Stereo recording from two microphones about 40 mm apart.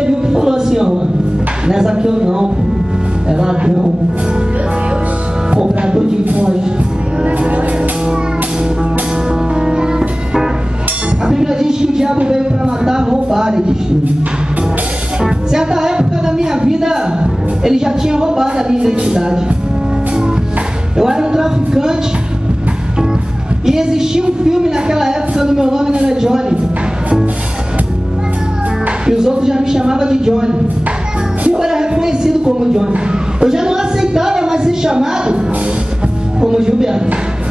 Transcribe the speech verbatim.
Viu que falou assim, ó, mano, não é Zaqueu não, é ladrão, comprador de impostos. A Bíblia diz que o diabo veio para matar, roubar e destruir. Certa época da minha vida, ele já tinha roubado a minha identidade. Eu era um traficante e existia um filme naquela época do meu nome, não era Johnny. E os outros já me chamavam de Johnny. E eu era reconhecido como Johnny. Eu já não aceitava mais ser chamado como Gilberto.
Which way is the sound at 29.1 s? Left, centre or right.
Centre.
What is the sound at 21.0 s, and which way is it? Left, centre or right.
A woman's voice, centre.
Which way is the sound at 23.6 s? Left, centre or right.
Centre.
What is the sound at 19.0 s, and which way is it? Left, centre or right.
A woman's voice, centre.